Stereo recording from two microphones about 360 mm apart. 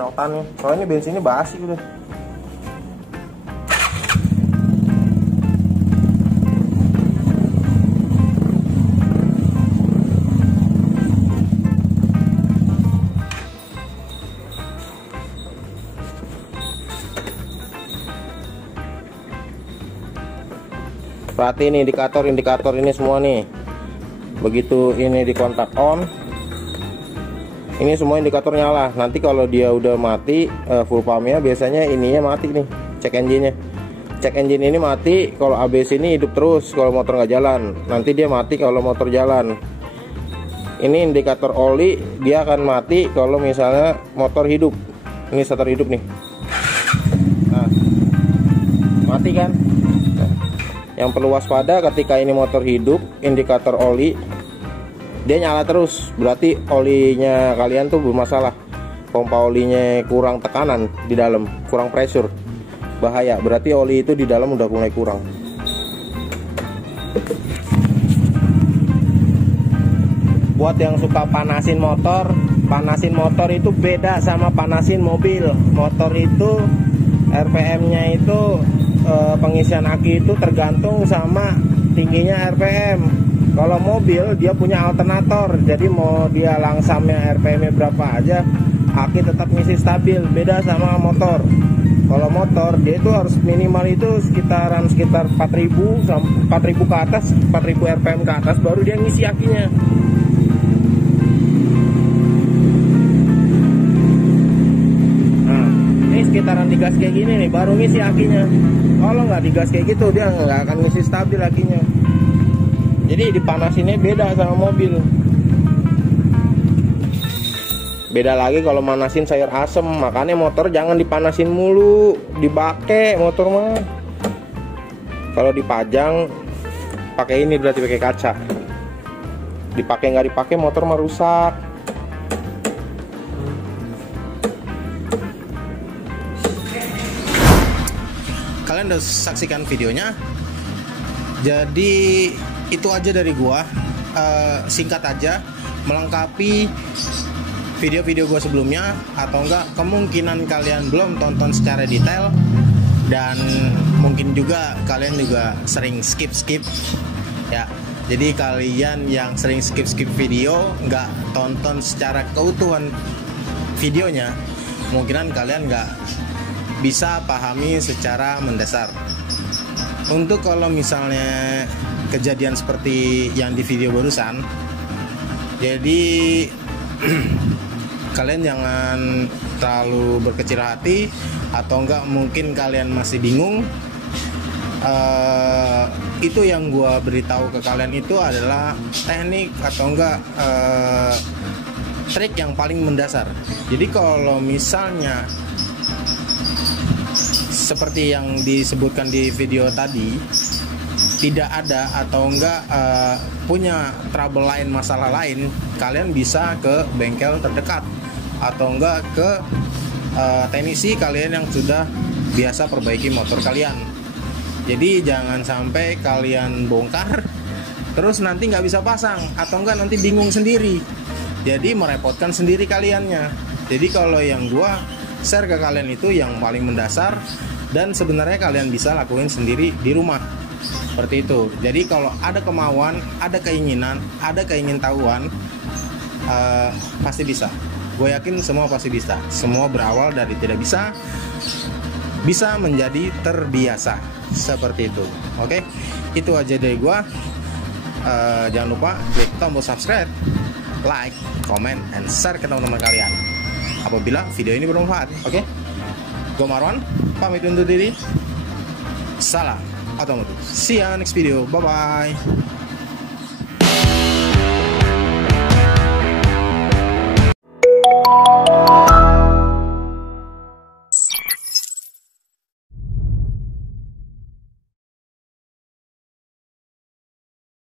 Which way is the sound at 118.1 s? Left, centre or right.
Centre.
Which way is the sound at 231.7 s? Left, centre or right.
Right.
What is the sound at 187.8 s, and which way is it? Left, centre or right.
Speech, right.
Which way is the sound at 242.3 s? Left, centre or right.
Right.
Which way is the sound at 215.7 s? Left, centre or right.
Right.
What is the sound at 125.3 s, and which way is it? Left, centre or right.
Speech, centre.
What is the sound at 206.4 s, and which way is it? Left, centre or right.
Speech, right.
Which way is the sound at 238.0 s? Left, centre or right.
Right.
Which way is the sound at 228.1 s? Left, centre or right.
Right.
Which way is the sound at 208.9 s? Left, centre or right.
Right.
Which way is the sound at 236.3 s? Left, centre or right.
Right.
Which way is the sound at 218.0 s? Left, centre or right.
Right.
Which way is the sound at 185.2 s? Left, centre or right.
Right.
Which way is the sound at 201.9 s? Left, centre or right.
Right.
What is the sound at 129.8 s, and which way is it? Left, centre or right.
Speech, centre.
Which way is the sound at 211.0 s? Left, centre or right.
Right.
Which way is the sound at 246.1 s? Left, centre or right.
Right.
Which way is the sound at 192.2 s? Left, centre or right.
Right.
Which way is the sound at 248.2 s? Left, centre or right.
Right.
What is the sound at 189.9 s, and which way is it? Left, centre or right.
Speech, right.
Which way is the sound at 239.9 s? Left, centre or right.
Right.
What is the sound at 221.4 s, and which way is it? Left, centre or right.
Speech, right.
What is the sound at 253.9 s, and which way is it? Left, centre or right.
Speech, right.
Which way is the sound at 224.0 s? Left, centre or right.
Right.